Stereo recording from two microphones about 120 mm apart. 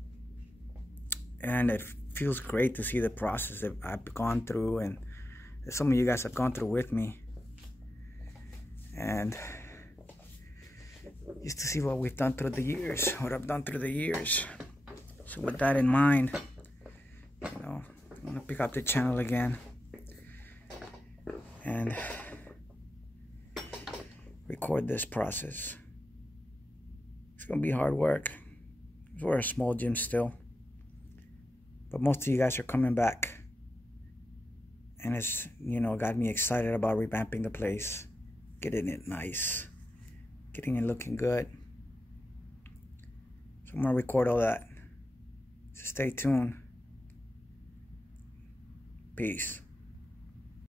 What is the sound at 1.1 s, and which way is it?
Speech, 15° left (ahead or behind).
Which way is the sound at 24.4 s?
15° left (ahead or behind).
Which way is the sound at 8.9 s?
25° left (ahead or behind).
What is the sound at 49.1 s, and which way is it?
Speech, 15° left (ahead or behind).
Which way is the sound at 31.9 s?
20° left (ahead or behind).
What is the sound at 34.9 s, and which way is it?
Speech, 20° left (ahead or behind).